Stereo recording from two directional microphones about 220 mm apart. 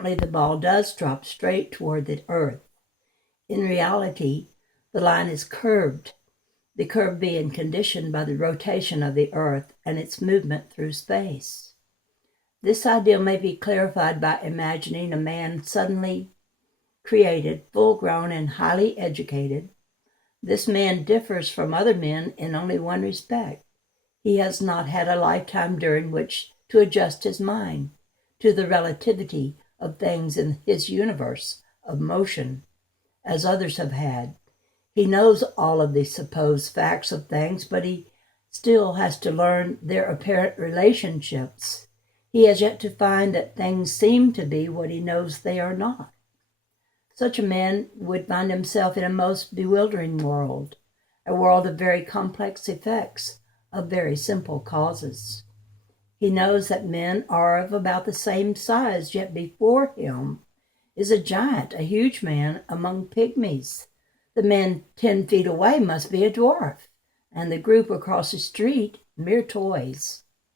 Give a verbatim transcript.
the ball does drop straight toward the earth. In reality, the line is curved, the curve being conditioned by the rotation of the earth and its movement through space. This idea may be clarified by imagining a man suddenly created, full-grown and highly educated. This man differs from other men in only one respect. He has not had a lifetime during which to adjust his mind to the relativity of things in his universe of motion, as others have had. He knows all of the supposed facts of things, but he still has to learn their apparent relationships. He has yet to find that things seem to be what he knows they are not. Such a man would find himself in a most bewildering world, a world of very complex effects, of very simple causes. He knows that men are of about the same size, yet before him is a giant, a huge man among pygmies. The man ten feet away must be a dwarf, and the group across the street mere toys.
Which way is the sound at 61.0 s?
40° left (ahead or behind).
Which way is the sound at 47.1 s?
40° left (ahead or behind).